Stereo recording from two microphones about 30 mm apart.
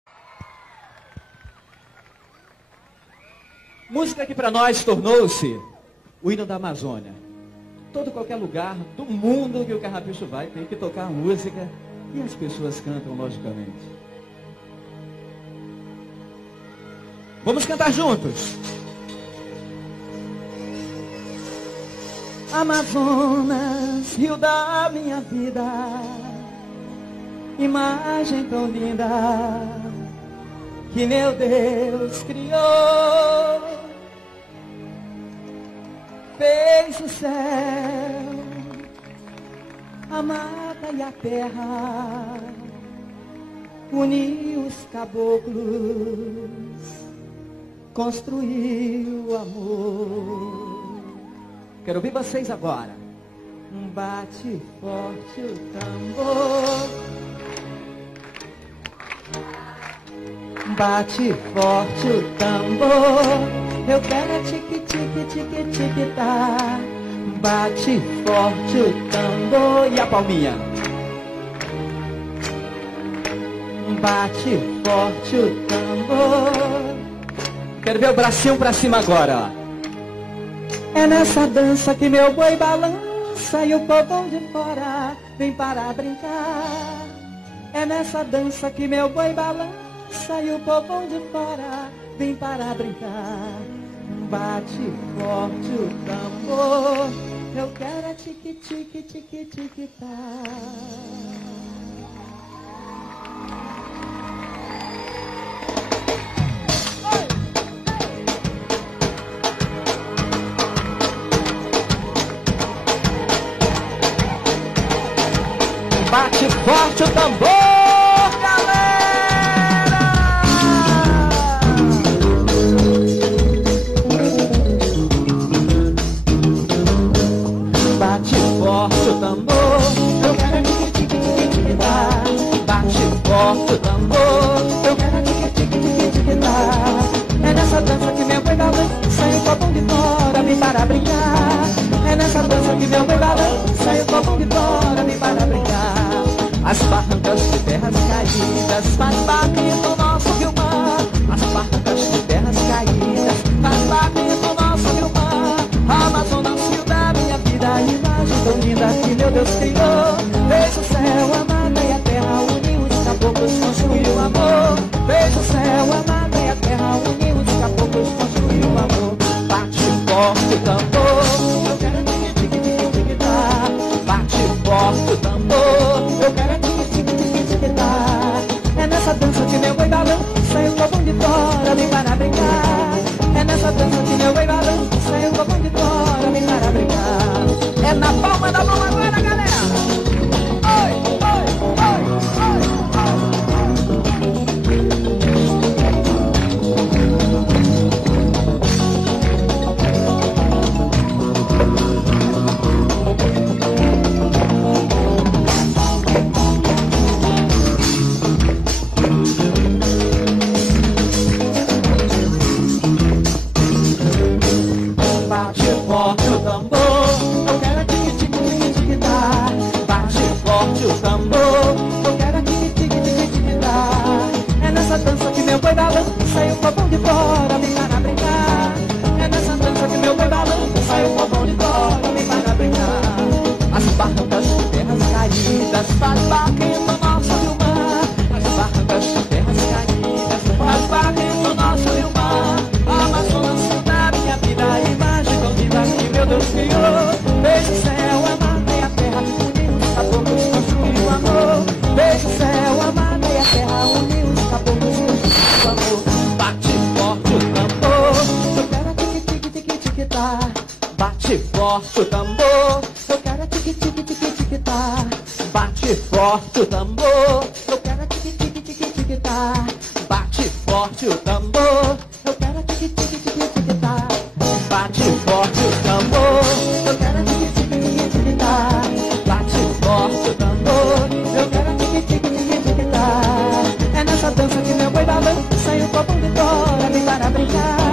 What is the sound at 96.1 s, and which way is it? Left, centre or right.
Music, left.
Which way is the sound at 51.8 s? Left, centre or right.
Left.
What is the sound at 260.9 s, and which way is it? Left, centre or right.
Music, left.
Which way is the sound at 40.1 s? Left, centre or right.
Left.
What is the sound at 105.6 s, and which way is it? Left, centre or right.
Music, left.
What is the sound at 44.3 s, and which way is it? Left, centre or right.
Music, left.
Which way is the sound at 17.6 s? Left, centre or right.
Left.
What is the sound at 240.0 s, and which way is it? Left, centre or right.
Music, left.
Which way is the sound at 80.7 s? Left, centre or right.
Left.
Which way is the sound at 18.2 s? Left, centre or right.
Left.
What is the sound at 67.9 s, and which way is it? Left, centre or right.
Music, left.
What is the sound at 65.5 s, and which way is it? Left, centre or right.
Music, left.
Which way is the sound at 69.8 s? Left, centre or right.
Left.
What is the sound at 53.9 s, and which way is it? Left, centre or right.
Music, left.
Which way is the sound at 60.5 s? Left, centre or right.
Left.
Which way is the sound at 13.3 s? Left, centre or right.
Left.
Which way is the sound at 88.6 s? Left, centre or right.
Left.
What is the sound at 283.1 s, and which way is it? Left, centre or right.
Music, left.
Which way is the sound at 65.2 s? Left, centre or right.
Centre.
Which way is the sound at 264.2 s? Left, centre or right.
Left.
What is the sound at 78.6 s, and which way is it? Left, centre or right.
Speech, left.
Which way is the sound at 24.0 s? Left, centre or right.
Left.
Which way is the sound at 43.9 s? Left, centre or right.
Centre.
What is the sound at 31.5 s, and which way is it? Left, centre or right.
Music, centre.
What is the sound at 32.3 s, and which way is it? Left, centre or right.
Music, left.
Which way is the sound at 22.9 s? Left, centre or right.
Centre.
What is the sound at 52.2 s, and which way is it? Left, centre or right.
Speech, left.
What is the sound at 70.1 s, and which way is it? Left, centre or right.
Speech, left.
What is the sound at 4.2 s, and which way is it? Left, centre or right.
Speech, left.